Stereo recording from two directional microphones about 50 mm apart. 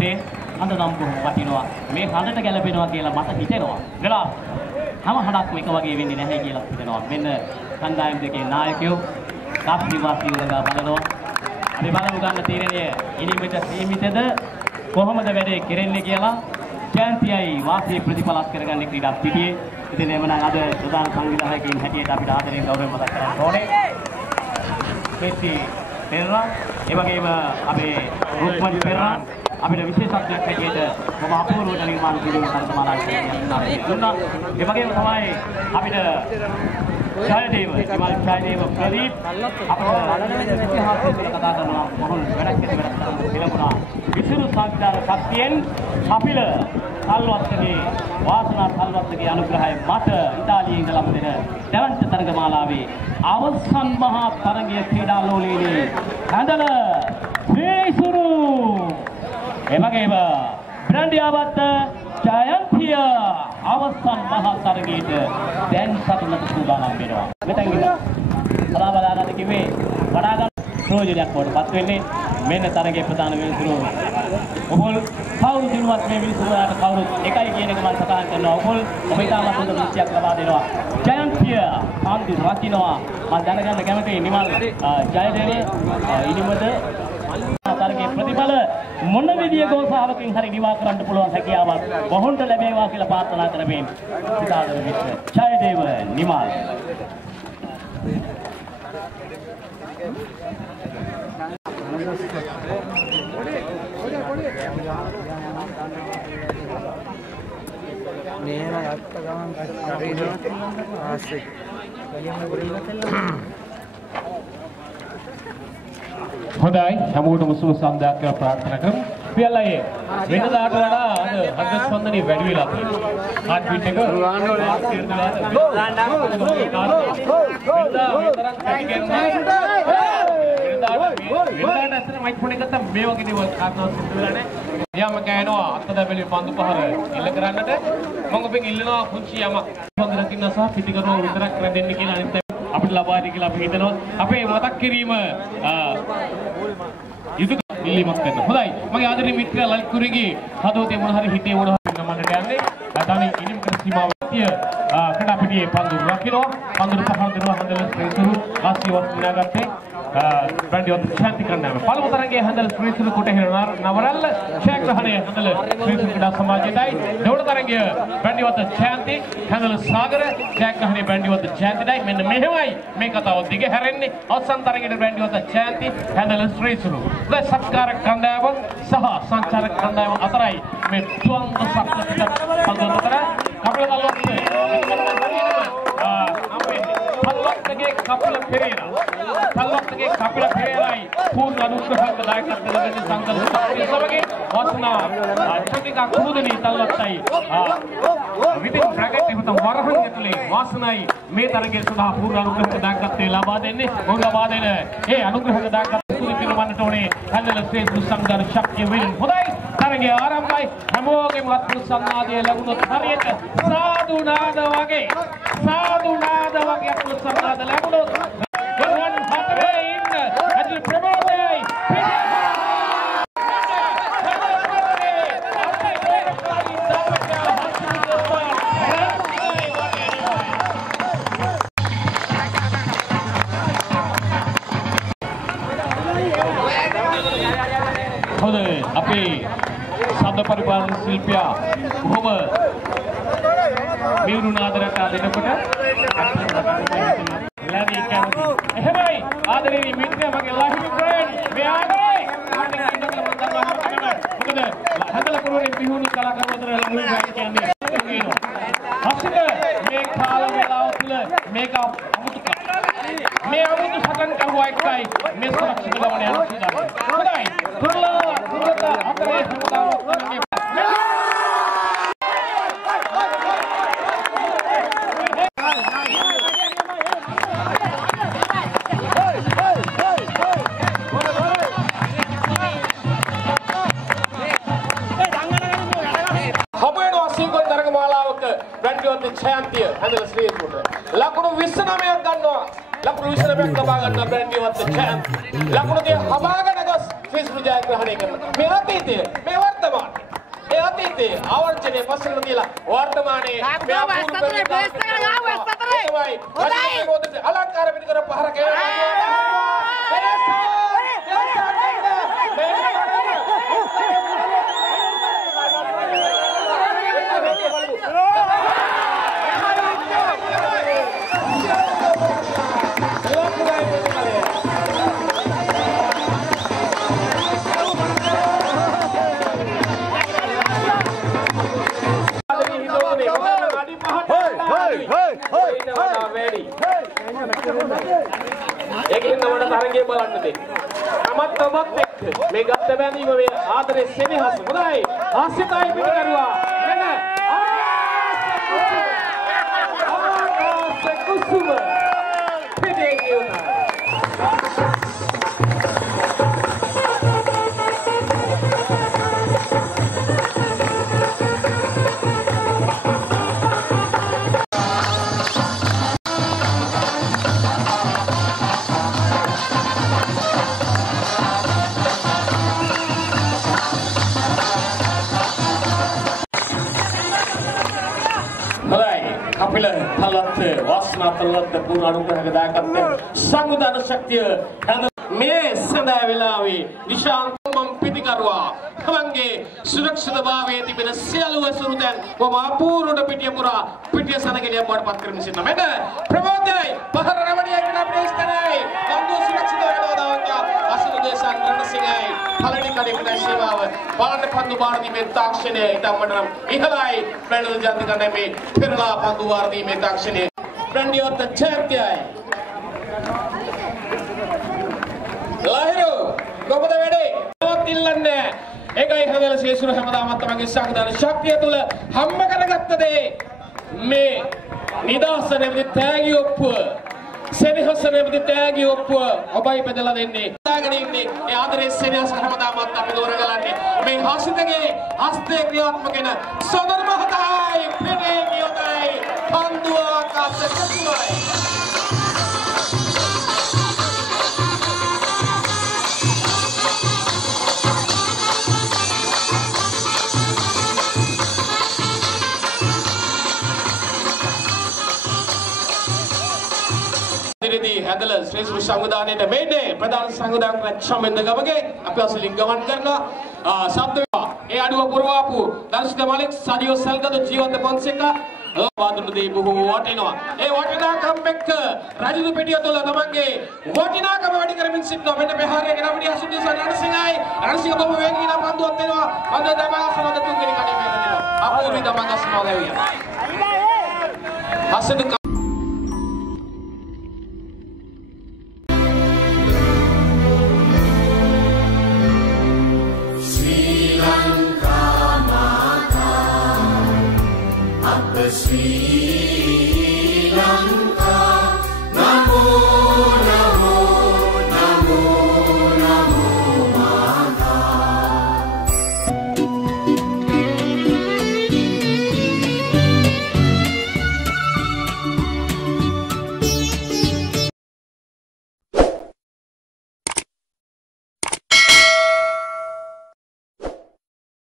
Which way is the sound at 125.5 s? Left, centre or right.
Centre.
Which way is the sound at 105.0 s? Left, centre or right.
Left.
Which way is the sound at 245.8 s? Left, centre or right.
Left.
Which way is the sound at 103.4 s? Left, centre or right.
Right.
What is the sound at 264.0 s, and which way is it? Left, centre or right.
Run, left.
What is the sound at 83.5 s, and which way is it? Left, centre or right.
A man's voice, right.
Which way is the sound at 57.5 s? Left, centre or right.
Left.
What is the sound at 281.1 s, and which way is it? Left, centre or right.
Music, left.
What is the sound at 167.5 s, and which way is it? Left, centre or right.
A man's voice, centre.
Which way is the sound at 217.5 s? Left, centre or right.
Left.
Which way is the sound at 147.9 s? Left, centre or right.
Centre.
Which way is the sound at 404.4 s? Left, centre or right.
Right.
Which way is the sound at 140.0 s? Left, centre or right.
Right.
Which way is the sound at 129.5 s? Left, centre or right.
Centre.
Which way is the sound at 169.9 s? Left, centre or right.
Centre.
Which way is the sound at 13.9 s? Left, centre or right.
Left.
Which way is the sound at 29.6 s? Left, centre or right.
Left.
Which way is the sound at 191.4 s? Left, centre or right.
Left.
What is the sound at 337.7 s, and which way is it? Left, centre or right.
Speech, right.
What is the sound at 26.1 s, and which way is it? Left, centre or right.
A man's voice, left.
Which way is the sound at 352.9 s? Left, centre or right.
Right.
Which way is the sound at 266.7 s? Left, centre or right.
Left.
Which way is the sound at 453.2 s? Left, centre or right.
Centre.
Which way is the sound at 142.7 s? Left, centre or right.
Right.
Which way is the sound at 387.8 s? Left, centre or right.
Right.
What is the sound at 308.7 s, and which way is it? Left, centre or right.
Speech, left.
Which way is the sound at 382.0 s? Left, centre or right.
Left.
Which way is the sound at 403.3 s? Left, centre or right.
Centre.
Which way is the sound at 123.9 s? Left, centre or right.
Right.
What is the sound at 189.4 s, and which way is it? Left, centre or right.
Speech, left.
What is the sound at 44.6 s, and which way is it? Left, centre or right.
A man's voice, left.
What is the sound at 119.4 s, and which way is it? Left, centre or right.
Speech, centre.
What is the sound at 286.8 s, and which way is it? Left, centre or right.
A man's voice, right.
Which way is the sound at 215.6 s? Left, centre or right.
Left.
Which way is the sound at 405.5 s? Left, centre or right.
Centre.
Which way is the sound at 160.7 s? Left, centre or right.
Left.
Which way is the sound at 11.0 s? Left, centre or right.
Right.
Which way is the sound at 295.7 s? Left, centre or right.
Right.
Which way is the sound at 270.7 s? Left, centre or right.
Left.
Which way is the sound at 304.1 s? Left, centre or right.
Left.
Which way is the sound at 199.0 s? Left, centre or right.
Left.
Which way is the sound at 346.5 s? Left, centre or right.
Right.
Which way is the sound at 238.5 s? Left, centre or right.
Centre.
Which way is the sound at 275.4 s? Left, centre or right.
Left.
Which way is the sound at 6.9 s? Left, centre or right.
Left.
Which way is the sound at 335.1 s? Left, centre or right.
Right.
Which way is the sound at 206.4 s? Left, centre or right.
Left.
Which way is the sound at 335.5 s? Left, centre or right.
Right.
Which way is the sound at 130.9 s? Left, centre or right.
Right.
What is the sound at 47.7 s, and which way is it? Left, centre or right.
A man's voice, left.